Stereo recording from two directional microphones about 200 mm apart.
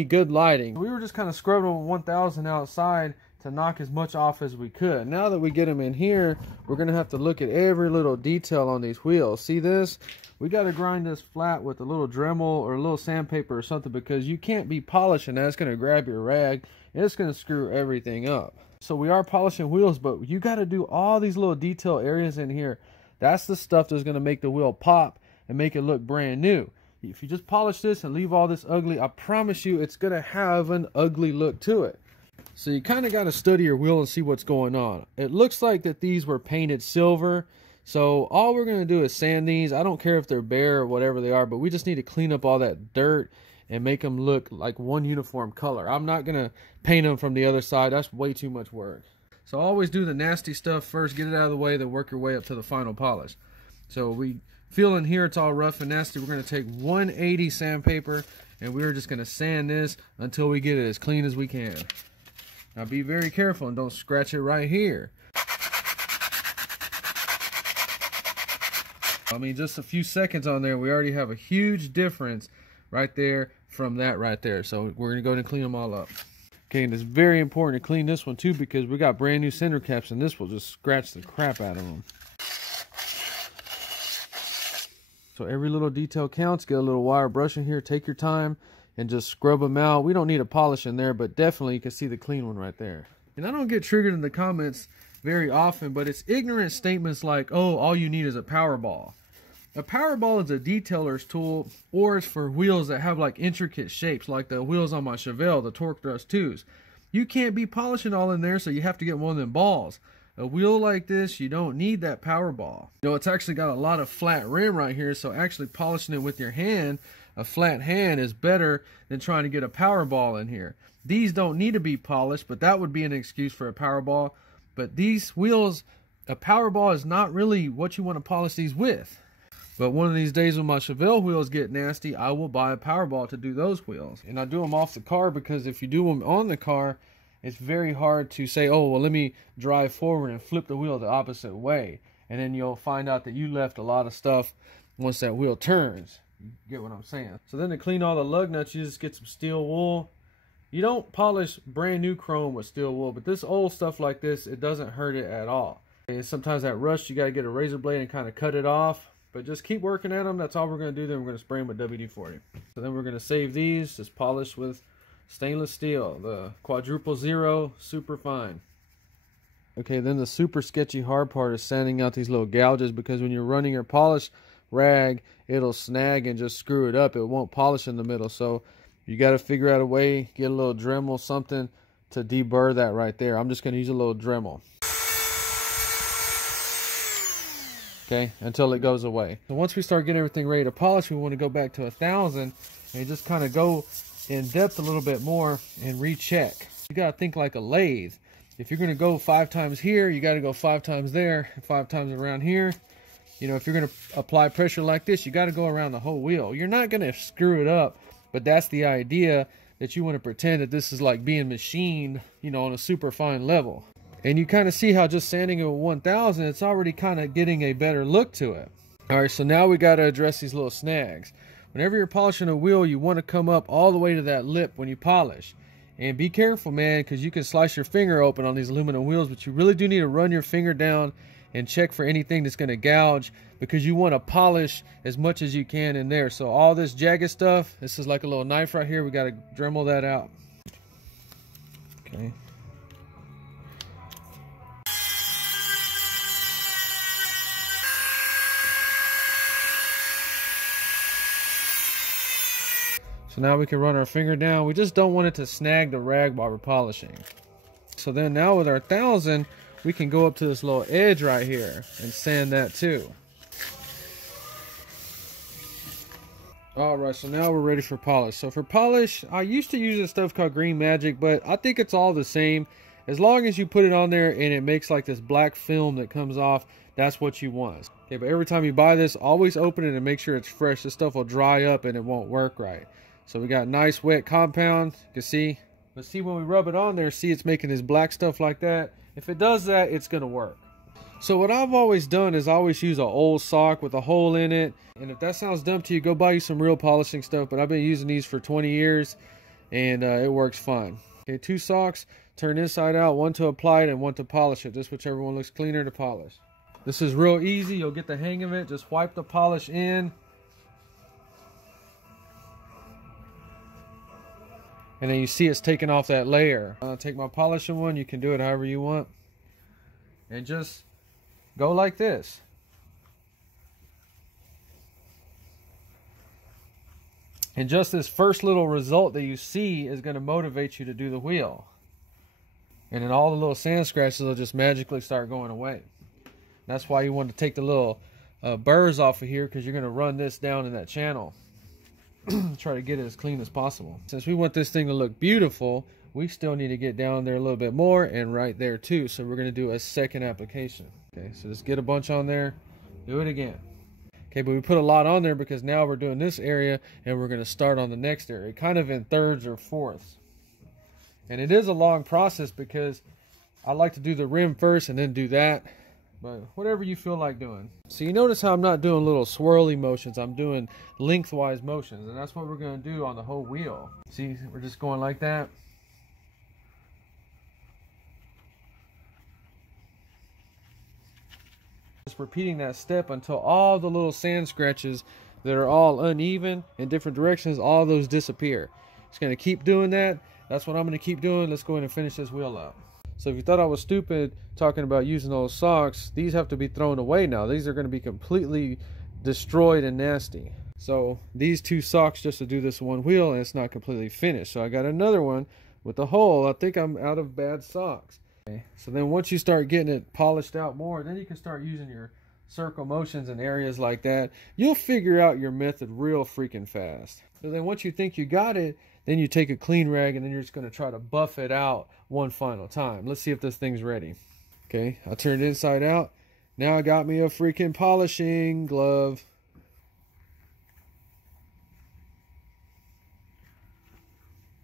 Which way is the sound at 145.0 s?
45° right (ahead or behind).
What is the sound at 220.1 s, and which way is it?
Speech, 35° right (ahead or behind).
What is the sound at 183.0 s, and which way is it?
Speech, 25° left (ahead or behind).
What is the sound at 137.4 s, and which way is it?
Speech, 30° right (ahead or behind).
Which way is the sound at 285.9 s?
25° right (ahead or behind).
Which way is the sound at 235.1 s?
55° right (ahead or behind).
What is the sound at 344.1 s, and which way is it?
Speech, 50° right (ahead or behind).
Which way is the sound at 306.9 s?
30° right (ahead or behind).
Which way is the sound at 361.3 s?
50° right (ahead or behind).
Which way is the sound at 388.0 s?
35° right (ahead or behind).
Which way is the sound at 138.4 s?
50° right (ahead or behind).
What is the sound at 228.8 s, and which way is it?
Speech, 55° right (ahead or behind).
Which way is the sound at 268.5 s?
40° right (ahead or behind).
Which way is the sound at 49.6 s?
50° right (ahead or behind).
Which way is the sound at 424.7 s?
45° right (ahead or behind).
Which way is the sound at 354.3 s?
50° right (ahead or behind).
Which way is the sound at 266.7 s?
55° right (ahead or behind).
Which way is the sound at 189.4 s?
40° right (ahead or behind).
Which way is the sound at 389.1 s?
35° right (ahead or behind).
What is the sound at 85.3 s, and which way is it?
Speech, 10° left (ahead or behind).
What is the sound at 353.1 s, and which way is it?
Speech, 35° right (ahead or behind).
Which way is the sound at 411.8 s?
15° right (ahead or behind).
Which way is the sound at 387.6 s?
50° right (ahead or behind).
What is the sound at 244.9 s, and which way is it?
Wood, 10° right (ahead or behind).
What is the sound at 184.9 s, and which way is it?
Vacuum cleaner, centre (ahead or behind).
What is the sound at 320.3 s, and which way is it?
Speech, 30° right (ahead or behind).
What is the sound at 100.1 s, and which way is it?
Speech, 45° right (ahead or behind).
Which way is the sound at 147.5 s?
25° left (ahead or behind).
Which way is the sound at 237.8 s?
40° right (ahead or behind).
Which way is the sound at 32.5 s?
25° right (ahead or behind).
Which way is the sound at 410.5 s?
20° right (ahead or behind).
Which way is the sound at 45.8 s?
25° right (ahead or behind).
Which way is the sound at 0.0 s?
30° right (ahead or behind).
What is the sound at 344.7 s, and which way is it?
Speech, 35° right (ahead or behind).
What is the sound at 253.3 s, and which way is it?
Speech, 50° right (ahead or behind).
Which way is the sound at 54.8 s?
55° right (ahead or behind).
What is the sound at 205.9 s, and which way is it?
Speech, 50° right (ahead or behind).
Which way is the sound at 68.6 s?
10° right (ahead or behind).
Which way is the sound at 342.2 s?
20° right (ahead or behind).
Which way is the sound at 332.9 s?
30° right (ahead or behind).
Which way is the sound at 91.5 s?
20° left (ahead or behind).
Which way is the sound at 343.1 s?
35° right (ahead or behind).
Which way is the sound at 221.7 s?
50° right (ahead or behind).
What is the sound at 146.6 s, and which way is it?
Speech, 20° right (ahead or behind).